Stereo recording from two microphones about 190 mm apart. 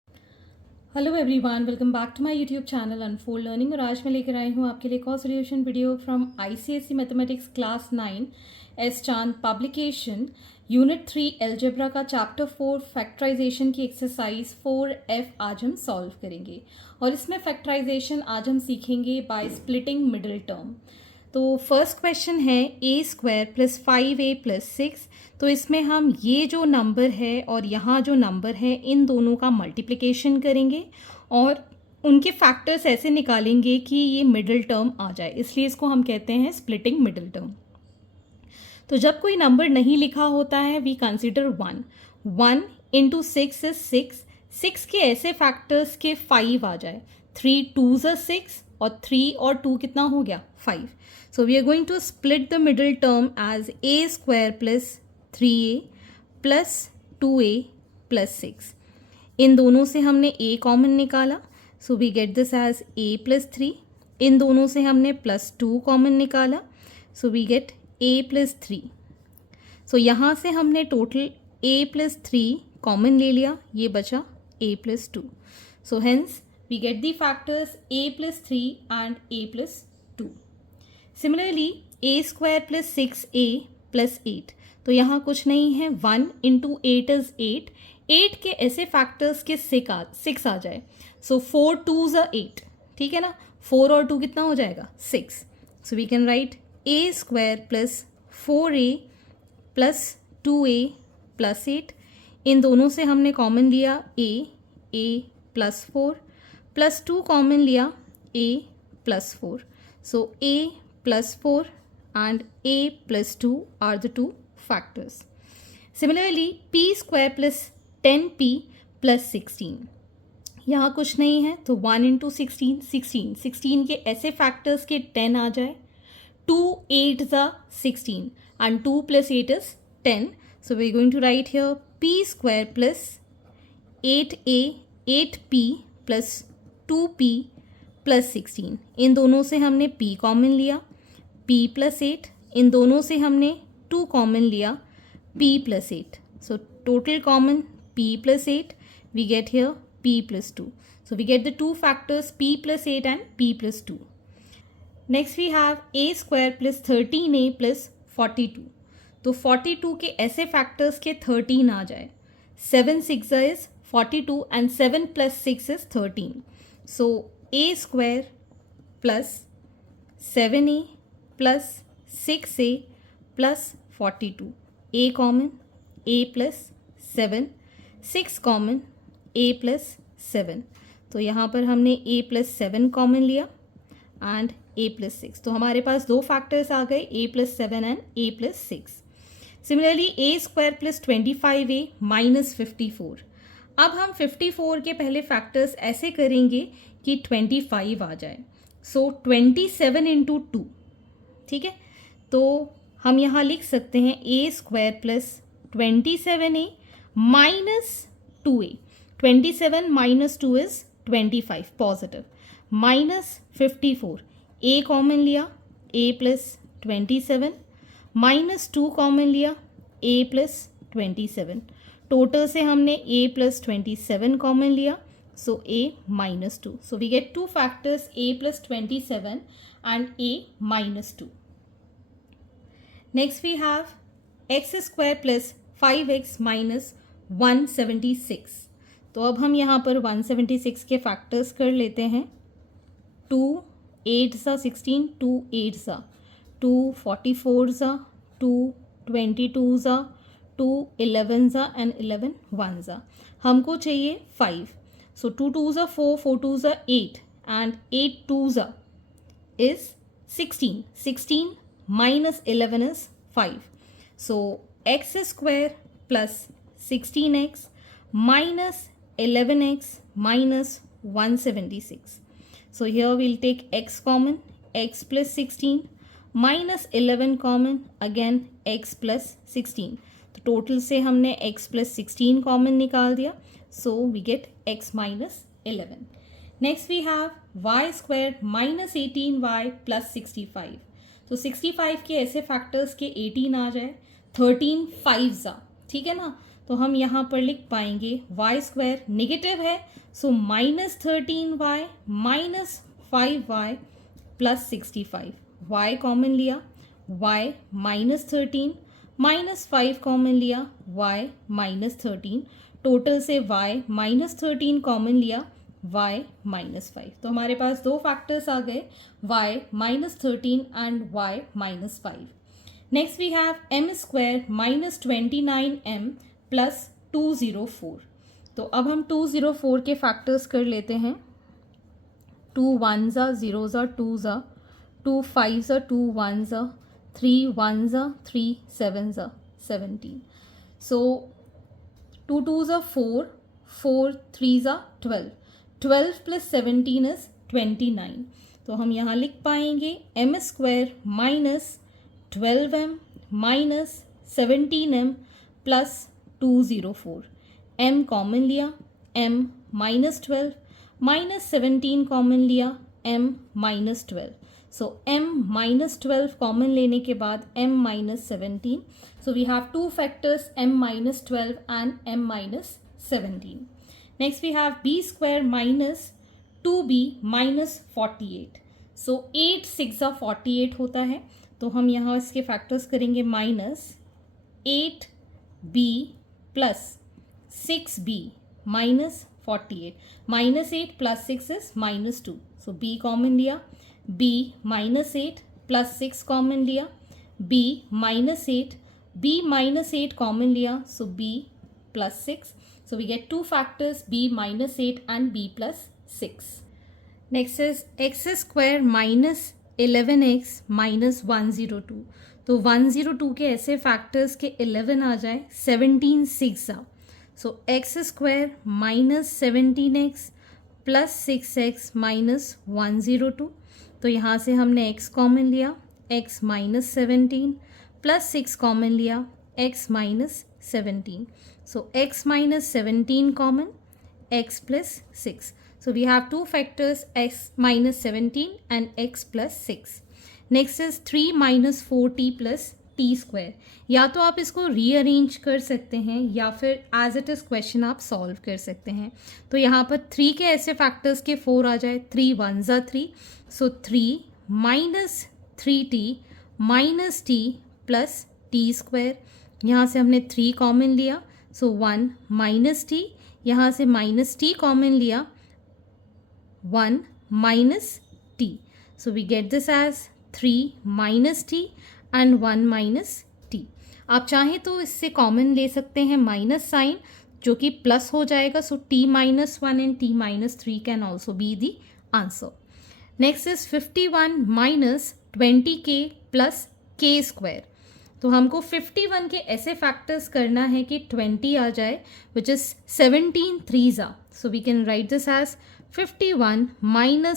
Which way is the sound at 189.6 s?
40° left (ahead or behind).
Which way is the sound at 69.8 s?
45° left (ahead or behind).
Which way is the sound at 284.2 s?
35° left (ahead or behind).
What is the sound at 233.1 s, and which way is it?
A woman's voice, 40° left (ahead or behind).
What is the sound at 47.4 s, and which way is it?
A woman's voice, 35° left (ahead or behind).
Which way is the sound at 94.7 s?
45° left (ahead or behind).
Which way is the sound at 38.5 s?
40° left (ahead or behind).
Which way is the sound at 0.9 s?
25° left (ahead or behind).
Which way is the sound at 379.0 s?
30° left (ahead or behind).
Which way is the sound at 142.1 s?
45° left (ahead or behind).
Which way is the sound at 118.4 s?
40° left (ahead or behind).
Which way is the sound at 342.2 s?
20° left (ahead or behind).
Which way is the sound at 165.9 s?
40° left (ahead or behind).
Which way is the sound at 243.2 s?
30° left (ahead or behind).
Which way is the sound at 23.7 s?
40° left (ahead or behind).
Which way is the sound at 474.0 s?
50° left (ahead or behind).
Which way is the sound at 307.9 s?
35° left (ahead or behind).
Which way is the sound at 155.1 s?
40° left (ahead or behind).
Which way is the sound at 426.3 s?
55° left (ahead or behind).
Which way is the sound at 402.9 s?
30° left (ahead or behind).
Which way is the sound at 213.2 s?
40° left (ahead or behind).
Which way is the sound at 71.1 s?
45° left (ahead or behind).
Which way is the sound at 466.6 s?
55° left (ahead or behind).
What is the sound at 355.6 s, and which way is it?
A woman's voice, 35° left (ahead or behind).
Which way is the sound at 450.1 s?
55° left (ahead or behind).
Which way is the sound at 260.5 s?
35° left (ahead or behind).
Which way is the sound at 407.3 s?
40° left (ahead or behind).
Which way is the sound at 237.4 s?
45° left (ahead or behind).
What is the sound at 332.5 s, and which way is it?
A woman's voice, 20° left (ahead or behind).